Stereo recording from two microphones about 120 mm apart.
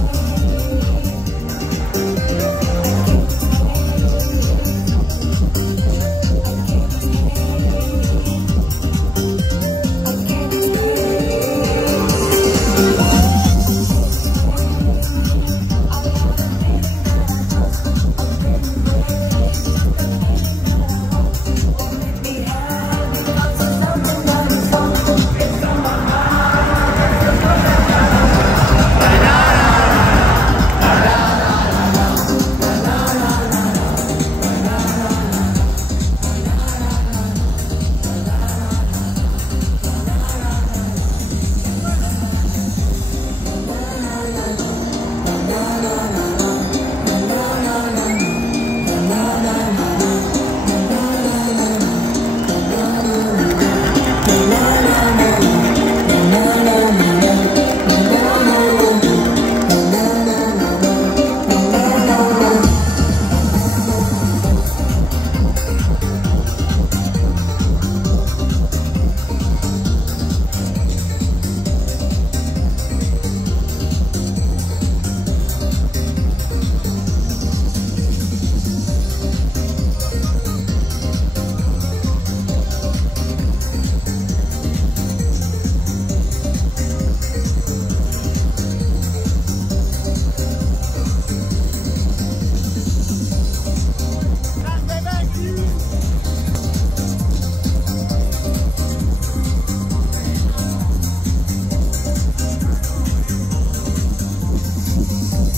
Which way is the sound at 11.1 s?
60° left (ahead or behind).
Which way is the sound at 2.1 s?
25° right (ahead or behind).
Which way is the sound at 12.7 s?
35° left (ahead or behind).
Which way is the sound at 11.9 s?
25° right (ahead or behind).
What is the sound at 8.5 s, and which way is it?
Music, 30° left (ahead or behind).